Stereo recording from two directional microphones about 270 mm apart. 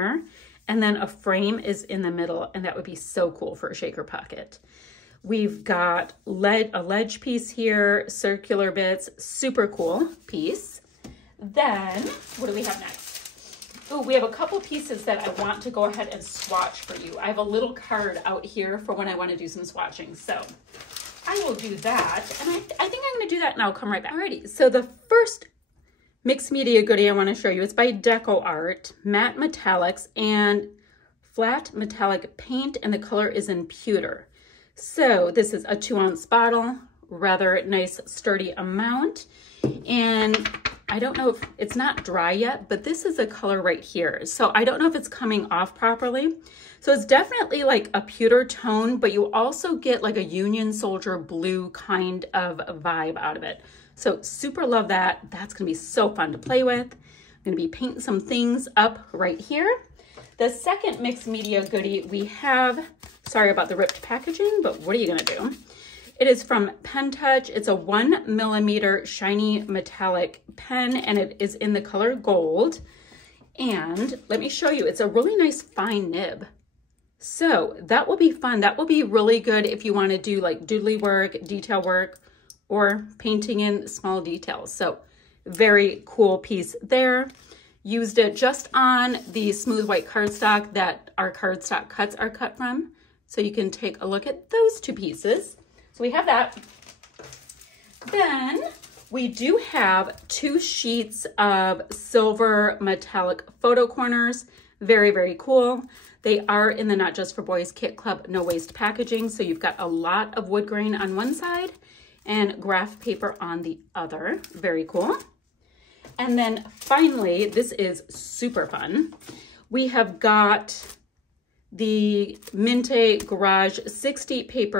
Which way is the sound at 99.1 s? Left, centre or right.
Centre.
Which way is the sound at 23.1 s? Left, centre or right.
Centre.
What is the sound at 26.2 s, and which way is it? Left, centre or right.
A woman's voice, centre.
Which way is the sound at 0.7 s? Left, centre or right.
Centre.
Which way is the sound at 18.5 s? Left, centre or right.
Centre.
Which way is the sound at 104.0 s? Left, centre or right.
Centre.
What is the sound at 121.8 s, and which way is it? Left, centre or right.
Speech, centre.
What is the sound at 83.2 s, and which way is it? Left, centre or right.
Speech, centre.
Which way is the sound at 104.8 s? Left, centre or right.
Centre.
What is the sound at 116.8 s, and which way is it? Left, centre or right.
Speech, centre.